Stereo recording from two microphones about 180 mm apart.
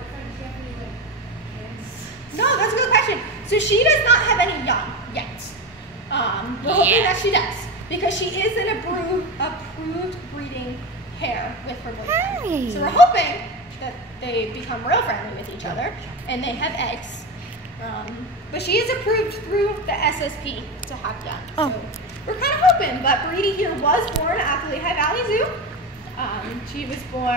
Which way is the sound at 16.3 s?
85° left.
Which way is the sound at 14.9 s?
75° left (ahead or behind).